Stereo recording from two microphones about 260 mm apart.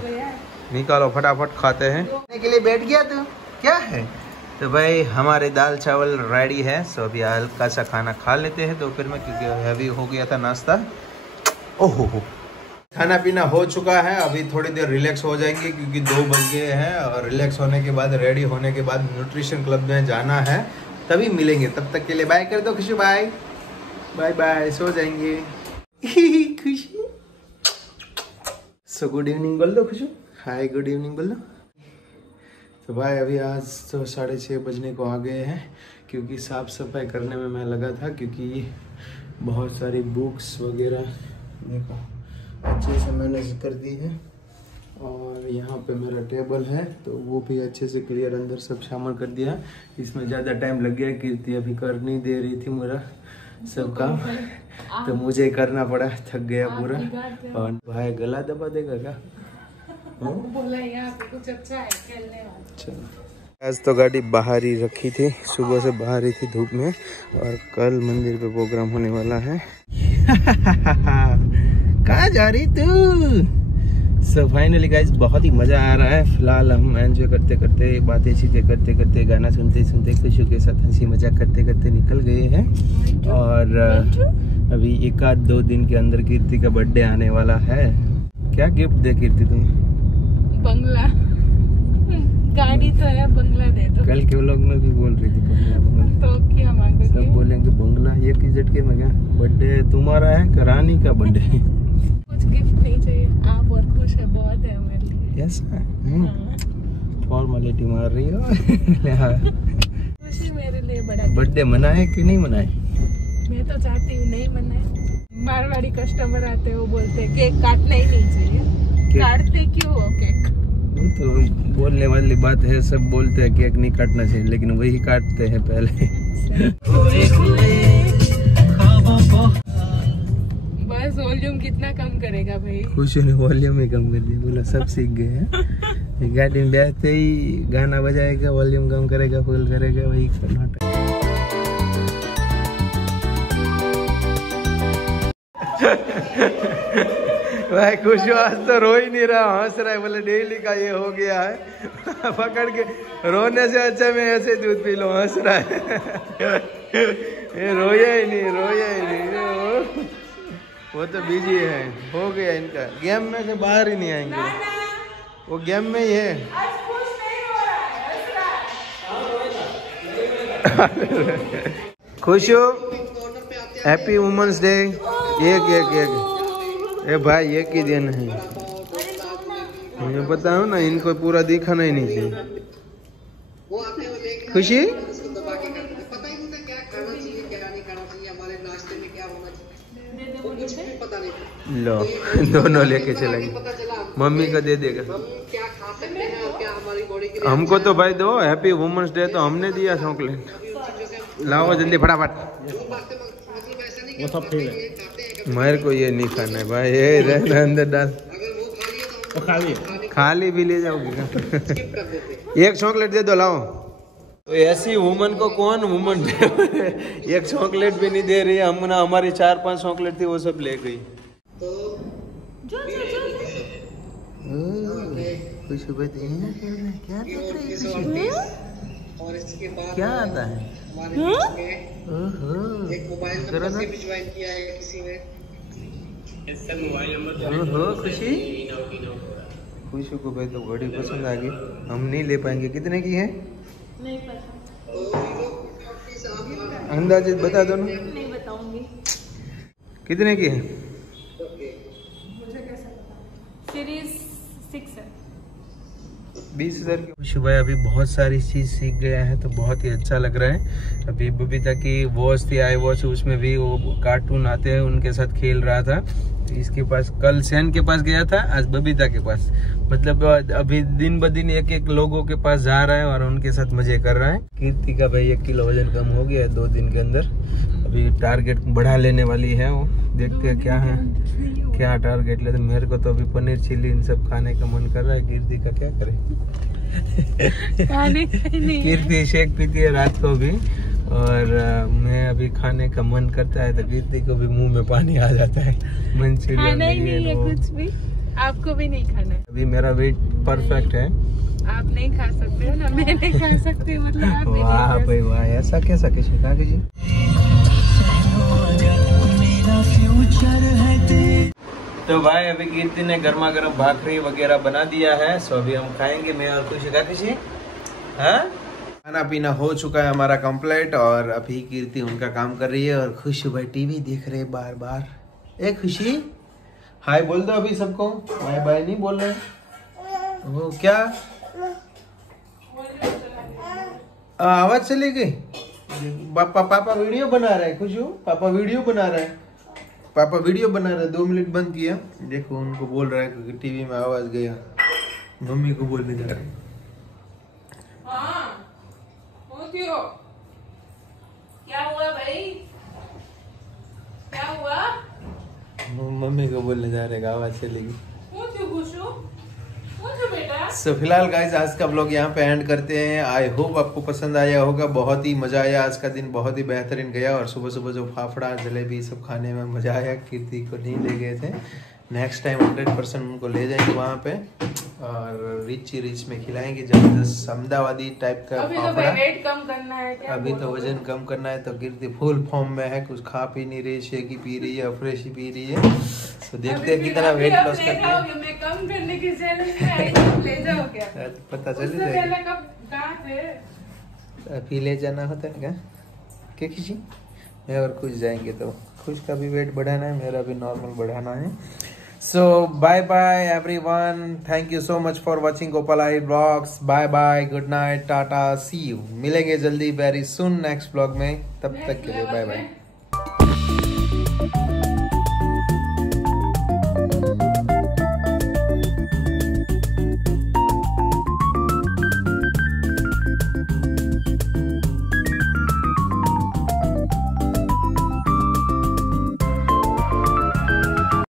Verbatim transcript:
निकालो फटाफट खाते हैं। के लिए बैठ गया तू, क्या है? तो भाई हमारे दाल चावल रेडी है। सो अभी हल्का सा खाना खा लेते हैं दोपहर में, क्योंकि हैवी हो गया था नाश्ता। ओहो हो, खाना पीना हो चुका है। अभी थोड़ी देर रिलैक्स हो जाएंगे क्योंकि दो बज गए हैं, और रिलैक्स होने के बाद रेडी होने के बाद न्यूट्रिशन क्लब में जाना है, तभी मिलेंगे। तब तक के लिए बाय कर दो खुशी, बाय बाय बाय, सो जाएंगे। खुशी सो गुड इवनिंग बोल दो खुशी, हाय गुड इवनिंग बोल दो। तो भाई अभी आज तो साढ़े छः बजने को आ गए हैं, क्योंकि साफ़ सफाई करने में मैं लगा था, क्योंकि बहुत सारी बुक्स वगैरह देखो अच्छे से मैनेज कर दी है। और यहाँ पे मेरा टेबल है तो वो भी अच्छे से क्लियर अंदर सब शामिल कर दिया। इसमें ज़्यादा टाइम लग गया, कीर्ति अभी कर नहीं दे रही थी मेरा सब काम, तो मुझे करना पड़ा, थक गया पूरा। और भाई गला दबा देगा क्या? बोला यहाँ पे कुछ अच्छा है खेलने वाला। चलो आज तो गाड़ी बाहर ही रखी थी, सुबह से बाहर ही थी धूप में, और कल मंदिर पे प्रोग्राम होने वाला है। कहाँ जा रही तू? सो फाइनली गाइस बहुत ही मज़ा आ रहा है। फिलहाल हम एंजॉय करते करते, बातें चीतें करते करते, गाना सुनते सुनते, खुशियों के साथ हंसी मजाक करते करते निकल गए हैं। और अभी एक आध दो दिन के अंदर कीर्ति का बर्थडे आने वाला है। क्या गिफ्ट दे कीर्ति तुम्हें? बंगला। गाड़ी तो है, बंगला दे दो। कल के व्लॉग में भी बोल रही थी बंगला बंगला। तो क्या मांगोगे? सब बोलेंगे बंगला। ये किस झटके में क्या? बर्थडे तुम्हारा है, करानी का बर्थडे। कुछ गिफ्ट नहीं चाहिए, आप और खुश है बहुत है हमारे लिए। यस फॉर्मेलिटी मार रही हो। खुशी मेरे लिए बड़ा। बर्थडे मनाए कि नहीं मनाए? मैं तो चाहती हूँ नहीं मनाए। मारवाड़ी कस्टमर आते हैं, वो बोलते हैं केक काटना ही नहीं चाहिए। काटते क्यों हो केक? तो बोलने वाली बात है, सब बोलते हैं केक नहीं काटना चाहिए, लेकिन वही काटते हैं पहले। बस वॉल्यूम कितना कम करेगा भाई? खुशी ने वॉल्यूम ही कम कर दिया, बोला सब सीख गए हैं। गाड़ी में बैठते ही गाना बजाएगा, वॉल्यूम कम करेगा, फुल करेगा, वही करना। भाई खुश आज तो रो ही नहीं रहा, हंस रहा है, बोले डेली का ये हो गया है। पकड़ के रोने से अच्छा मैं ऐसे दूध पी लो, हंस रहा है। ये रोया ही नहीं, रोया ही नहीं, वो तो बिजी है, हो गया इनका। गेम में से बाहर ही नहीं आएंगे, वो गेम में ही है। खुश हो, हैप्पी वुमेन्स डे। एक एक एक ए भाई एक ही दिन है, मुझे पता है ना, इनको पूरा दिखाना ही नहीं चाहिए। खुशी लो दोनों लेके चलेंगे, मम्मी का दे देगा। हमको तो भाई दो, हैप्पी वुमेन्स डे तो हमने दिया चॉकलेट। लाओ जल्दी फटाफट, वो सब ठीक है। मेरे को ये नहीं खाना है भाई, ये रहना अंदर डाल। तो खाली खाली भी ले जाओगे? एक चॉकलेट दे दो, लाओ। तो ऐसी वुमन को कौन वुमन एक चॉकलेट भी नहीं दे रही है। हम ना, हमारी चार पांच चॉकलेट थी वो सब ले गई। खुशी क्या आता है? एक मोबाइल नंबर से भिजवाया किया है किसी ने। हेलो हो खुशी, खुशी को भाई तो घड़ी पसंद आ गई, हम नहीं ले पाएंगे। कितने की है? नहीं पता। अंदाजे बता दो ना। नहीं बताऊंगी। कितने की है? मुझे कैसे पता? सीरीज सिक्स है। बीस हजार की। खुशी भाई अभी बहुत सारी चीज सीख गया है तो बहुत ही अच्छा लग रहा है। अभी बबीता की वॉच थी आई वॉच, उसमें भी वो कार्टून आते हैं उनके साथ खेल रहा था। इसके पास कल सैन के पास गया था, आज बबीता के पास। मतलब अभी दिन ब दिन एक एक लोगों के पास जा रहा है और उनके साथ मजे कर रहा है। कीर्ति का भाई एक किलो वजन कम हो गया है दो दिन के अंदर। अभी टारगेट बढ़ा लेने वाली है वो, देखते हैं क्या है क्या टारगेट लेते। मेरे को तो अभी पनीर चिल्ली इन सब खाने का मन कर रहा है। कीर्ति का क्या करे? कीर्ति शेक पीती है रात को भी, और आ, मैं अभी खाने का मन करता है तो कीर्ति को भी मुंह में पानी आ जाता है। मंचूरियन नहीं है कुछ भी, आपको भी नहीं खाना है। अभी मेरा वेट परफेक्ट है। आप नहीं खा सकते हो ना, मैं नहीं खा सकती, मतलब आप भी वाह भाई वाह, ऐसा कैसा किसी का किसी। तो भाई अभी कीर्ति ने गर्मा गर्म भाखरी वगैरह बना दिया है, सो अभी हम खाएंगे मैं और खुशी का किसी। हाँ खाना पीना हो चुका है हमारा कंप्लीट, और अभी कीर्ति उनका काम कर रही है और खुशी भाई टीवी देख रहे बार बार। ए खुशी हाय बोल दो अभी सबको। बाय बाय नहीं बोल रहे वो क्या? आवाज चली गई। पापा पापा वीडियो बना रहा है। खुशी पापा वीडियो बना रहा है, पापा वीडियो बना रहे। दो मिनट बंद किया, देखो उनको बोल रहा है क्योंकि टीवी में आवाज गया। मम्मी को बोलने जा रहा है। क्या हुआ भाई, क्या हुआ? मम्मी को बोलने जा रहे, आवाज चलेगी। सो फिलहाल गाइज आज का व्लॉग यहाँ पे एंड करते हैं। आई होप आपको पसंद आया होगा। बहुत ही मजा आया, आज का दिन बहुत ही बेहतरीन गया। और सुबह सुबह जो फाफड़ा जलेबी सब खाने में मजा आया। कीर्ति को नहीं ले गए थे, नेक्स्ट टाइम हंड्रेड परसेंट उनको ले जाएंगे वहाँ पे, और रिच रिच में खिलाएंगे जबरदस्त अहमदाबादी टाइप का अभी फाफड़ा। तो वेट कम करना है क्या? अभी तो वजन कम करना है। तो कीर्ति फुल फॉर्म में है, कुछ खा पी नहीं रही, शेक ही पी रही है, फ्रेश ही पी रही है। तो देखते हैं कितना वेट लॉस करती है। मैं कम करने की चैलेंज में आई हूं, ले जाओ क्या? पता चल जाएगा कब कहां से अभी ले जाना होता है क्या? क्या किसी मैं और खुश जाएंगे तो खुश का भी वेट बढ़ाना है, मेरा भी नॉर्मल बढ़ाना है। सो bye bye everyone, thank you so much for watching Gopal I vlogs. Bye bye, good night, Tata, C you. मिलेंगे जल्दी वेरी सुन नेक्स्ट व्लॉग में, तब तक के लिए बाय बाय।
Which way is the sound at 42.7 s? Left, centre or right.
Centre.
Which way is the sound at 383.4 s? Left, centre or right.
Centre.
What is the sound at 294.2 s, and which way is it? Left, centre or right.
A man's voice, left.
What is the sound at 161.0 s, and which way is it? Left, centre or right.
A man's voice, centre.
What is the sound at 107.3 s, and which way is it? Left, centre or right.
Speech, centre.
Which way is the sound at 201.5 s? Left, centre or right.
Centre.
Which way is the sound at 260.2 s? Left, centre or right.
Centre.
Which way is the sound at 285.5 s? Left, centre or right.
Left.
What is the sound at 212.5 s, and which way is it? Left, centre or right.
A man's voice, centre.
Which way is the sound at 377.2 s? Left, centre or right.
Centre.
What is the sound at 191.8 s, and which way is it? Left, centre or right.
A man's voice, centre.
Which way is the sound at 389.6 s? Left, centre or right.
Centre.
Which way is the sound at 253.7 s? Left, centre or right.
Centre.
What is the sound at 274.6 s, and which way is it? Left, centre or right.
A man's voice, left.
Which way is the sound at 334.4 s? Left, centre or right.
Centre.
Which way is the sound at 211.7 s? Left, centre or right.
Centre.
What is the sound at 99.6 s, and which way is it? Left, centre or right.
Speech, centre.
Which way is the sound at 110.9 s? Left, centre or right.
Right.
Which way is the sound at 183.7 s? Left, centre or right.
Centre.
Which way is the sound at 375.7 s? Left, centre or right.
Centre.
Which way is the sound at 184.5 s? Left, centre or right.
Centre.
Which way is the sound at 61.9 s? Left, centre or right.
Centre.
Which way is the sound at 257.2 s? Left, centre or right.
Centre.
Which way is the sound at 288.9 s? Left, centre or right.
Centre.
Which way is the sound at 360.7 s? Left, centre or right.
Centre.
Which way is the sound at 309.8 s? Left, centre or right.
Left.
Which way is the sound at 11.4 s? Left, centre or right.
Centre.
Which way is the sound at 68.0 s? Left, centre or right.
Centre.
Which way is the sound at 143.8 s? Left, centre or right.
Centre.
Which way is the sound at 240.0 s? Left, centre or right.
Centre.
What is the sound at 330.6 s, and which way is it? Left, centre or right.
Speech, centre.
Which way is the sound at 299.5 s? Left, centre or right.
Centre.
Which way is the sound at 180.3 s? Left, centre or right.
Centre.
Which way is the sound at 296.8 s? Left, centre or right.
Right.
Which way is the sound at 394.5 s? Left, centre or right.
Centre.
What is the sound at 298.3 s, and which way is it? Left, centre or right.
Speech, centre.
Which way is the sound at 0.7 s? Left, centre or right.
Centre.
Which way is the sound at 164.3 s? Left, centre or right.
Centre.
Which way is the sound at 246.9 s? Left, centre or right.
Centre.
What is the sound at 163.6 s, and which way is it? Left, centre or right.
A man's voice, left.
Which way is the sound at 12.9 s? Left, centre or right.
Centre.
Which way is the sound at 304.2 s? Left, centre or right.
Centre.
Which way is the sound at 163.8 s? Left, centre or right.
Centre.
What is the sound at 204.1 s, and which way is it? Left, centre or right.
Speech, centre.